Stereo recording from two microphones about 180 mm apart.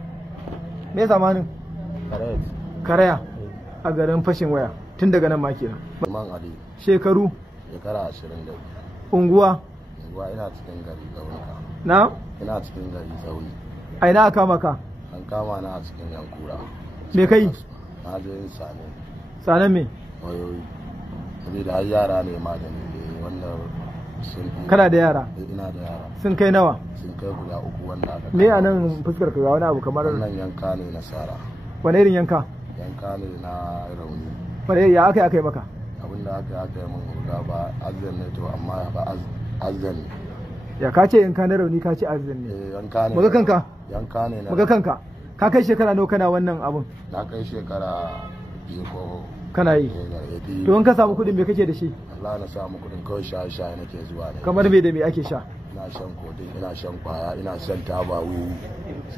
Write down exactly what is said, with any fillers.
Me zamanin? Karaya. Karaya a garin fashin waya tun daga nan ma kenan. Man Ali. Shekaru? Shekara ashirin da biyu. Unguwa? Unguwa ina cikin gari Tsaunuka. Na? Ina cikin gari Tsauni. A ina aka kama ka? An kama na a cikin Yankura. Me kai? Na je yin sane. Sane me? Wayoyi. Saboda har yara ne ma da ni wannan sun. Kana da yara? Ina da yara. Sun kai nawa? Sun kai guda uku wanda aka. Me a nan fuskar ka ga wani abu kamar? Wannan yanka ne na Sara. Wane irin yanka? Yanka ne na rauni. Wane ya aka yi aka yi maka? Abin da aka yi aka yi min guda ba azan ne to amma ba azan ne. Ya ka ce yanka na rauni ka ce azan ne? Eh yanka ne. Muga kanka? Yanka ne na. Muga kanka? Ka kai shekara nawa kana wannan abun? Na kai shekara biyu ko. Kana yi? To in ka samu kuɗin me kake da shi? Allah na samu kuɗin kawai shaye-shaye nake zuwa ne. Kamar me da me ake sha? Ina shan kodin, ina shan kwaya, ina shan taba wu.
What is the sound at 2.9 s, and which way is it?
A man's voice, centre (ahead or behind).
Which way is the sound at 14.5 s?
15° right (ahead or behind).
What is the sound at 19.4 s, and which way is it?
A man's voice, centre (ahead or behind).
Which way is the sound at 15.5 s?
5° left (ahead or behind).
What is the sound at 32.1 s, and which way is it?
Speech, 15° right (ahead or behind).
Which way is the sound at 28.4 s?
15° right (ahead or behind).